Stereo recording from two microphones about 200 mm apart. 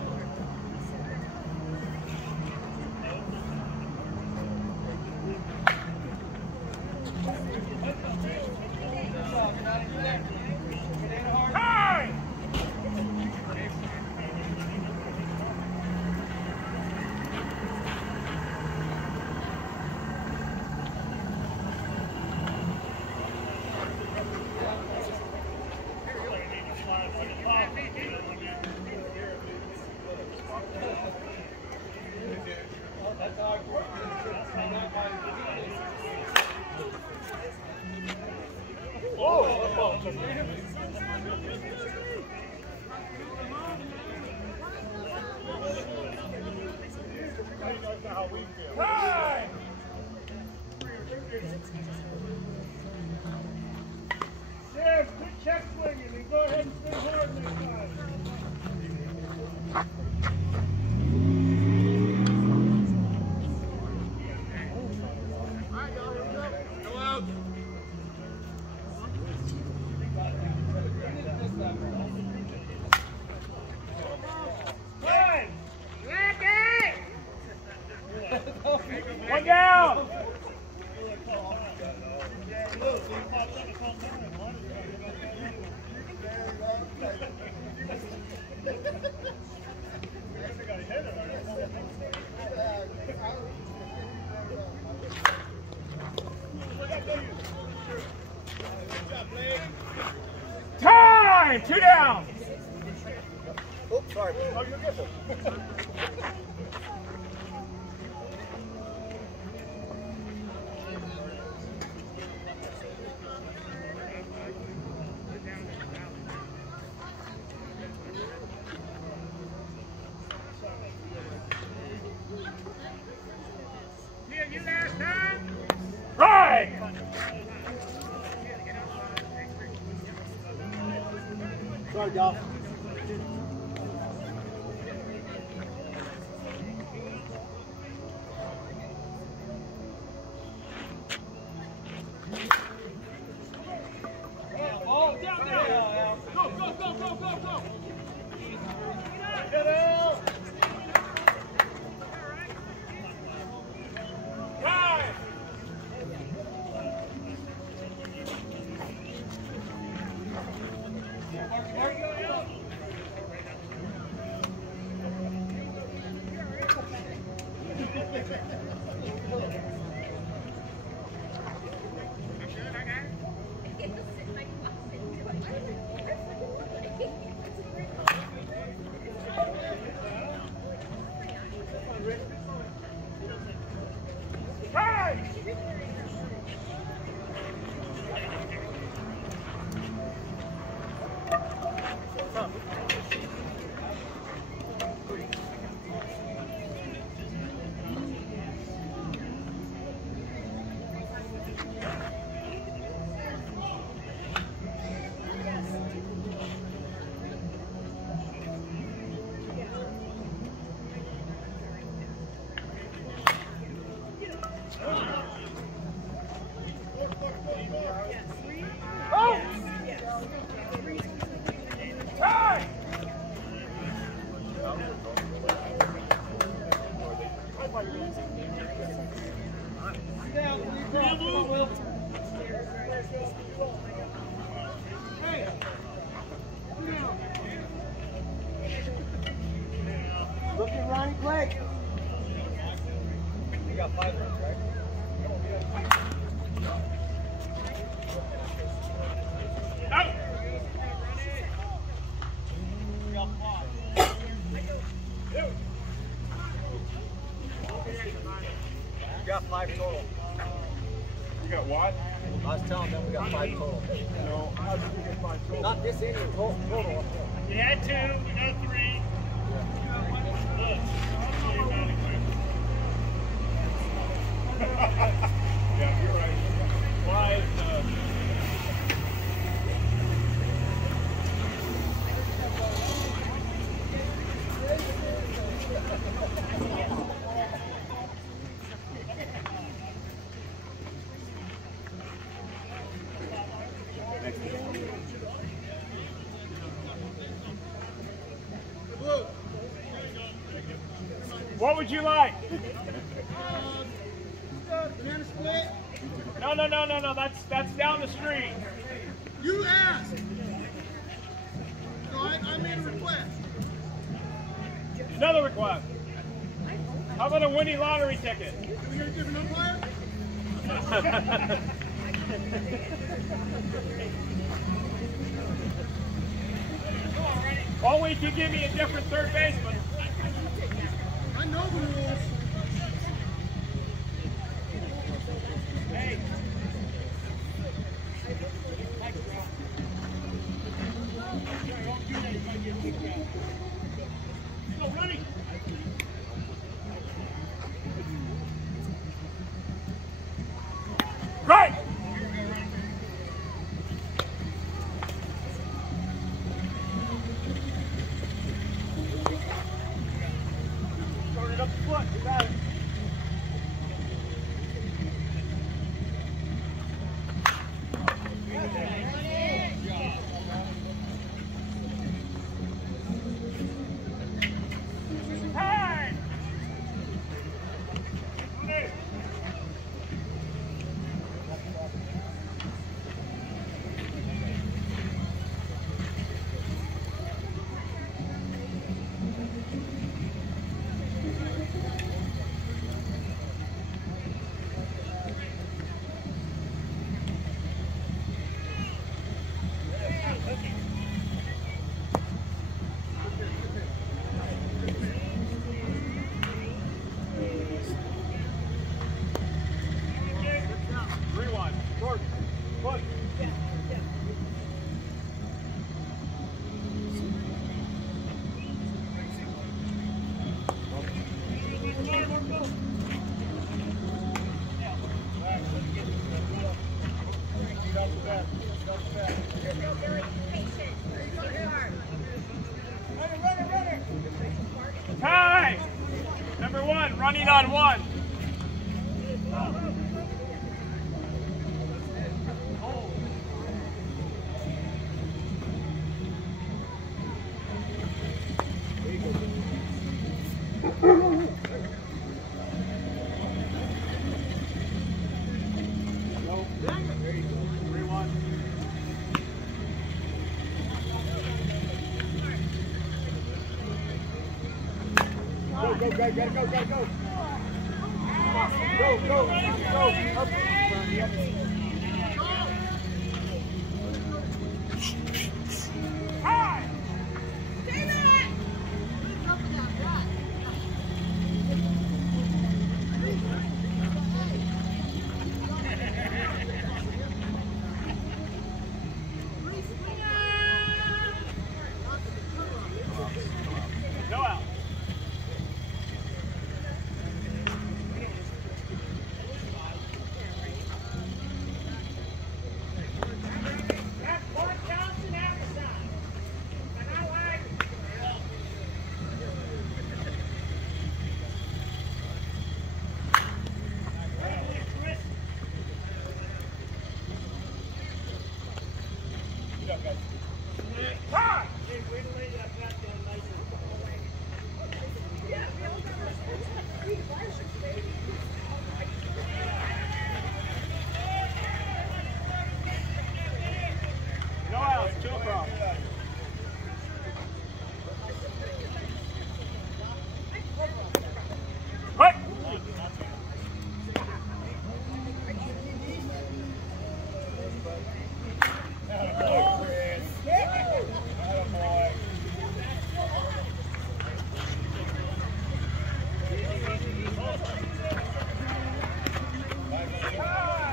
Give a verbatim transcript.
One down! Time! Two down! Oops, sorry. Oh, you're good. Sorry, Dolph. Ball down, down. Go, go, go, go, go, go. Get out. Right. Look at Ronnie Blake. You got five runs, right? Out. We got five. You got five total. You got what? I was telling them we got five total. No, how did we get five total? Not this inning, total. total. We had two, we got three. Yeah, you're right. Why is uh What would you like? No, no, no, no, no. That's that's down the street. You asked. So I, I made a request. Another request. How about a winning lottery ticket? Can we get a different umpire? Only if you give me a different third baseman. I know the rules. Hey. Go, ready. Right. Turn it up the foot. You got it. Time! Number one, running on one. Go, gotta go, gotta go. Go, go, go. Up. High. Stay back. Go out. Time! No outs, two across. What?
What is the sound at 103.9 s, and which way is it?
Vehicle, 15° right (ahead or behind).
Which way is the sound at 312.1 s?
20° left (ahead or behind).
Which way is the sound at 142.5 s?
10° right (ahead or behind).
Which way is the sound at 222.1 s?
20° right (ahead or behind).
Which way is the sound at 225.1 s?
45° left (ahead or behind).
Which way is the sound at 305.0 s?
20° left (ahead or behind).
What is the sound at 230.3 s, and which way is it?
Vehicle, 45° left (ahead or behind).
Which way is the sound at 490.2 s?
45° right (ahead or behind).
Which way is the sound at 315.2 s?
5° right (ahead or behind).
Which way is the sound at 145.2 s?
30° left (ahead or behind).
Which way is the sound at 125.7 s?
5° right (ahead or behind).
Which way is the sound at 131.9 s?
15° right (ahead or behind).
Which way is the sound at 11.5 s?
5° left (ahead or behind).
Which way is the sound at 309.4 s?
20° left (ahead or behind).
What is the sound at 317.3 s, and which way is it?
Speech, 5° right (ahead or behind).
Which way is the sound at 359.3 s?
15° right (ahead or behind).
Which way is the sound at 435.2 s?
5° right (ahead or behind).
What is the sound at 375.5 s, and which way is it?
Vehicle, 10° left (ahead or behind).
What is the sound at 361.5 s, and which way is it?
Vehicle, 15° right (ahead or behind).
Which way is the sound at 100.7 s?
20° left (ahead or behind).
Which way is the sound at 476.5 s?
10° right (ahead or behind).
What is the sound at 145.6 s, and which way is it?
Vehicle, 45° left (ahead or behind).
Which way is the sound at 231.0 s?
30° left (ahead or behind).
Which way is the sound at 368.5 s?
45° right (ahead or behind).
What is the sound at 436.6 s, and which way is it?
Vehicle, 5° right (ahead or behind).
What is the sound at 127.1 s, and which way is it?
Music, 20° right (ahead or behind).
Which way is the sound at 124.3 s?
5° left (ahead or behind).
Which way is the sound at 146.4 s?
30° left (ahead or behind).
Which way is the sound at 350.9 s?
10° right (ahead or behind).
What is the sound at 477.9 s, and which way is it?
Children playing, 50° right (ahead or behind).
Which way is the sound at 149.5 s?
45° left (ahead or behind).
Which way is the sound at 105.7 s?
10° right (ahead or behind).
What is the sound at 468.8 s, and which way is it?
Speech, 40° right (ahead or behind).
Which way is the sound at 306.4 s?
5° right (ahead or behind).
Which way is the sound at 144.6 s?
45° left (ahead or behind).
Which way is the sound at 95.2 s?
15° right (ahead or behind).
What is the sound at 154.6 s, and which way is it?
Music, 30° right (ahead or behind).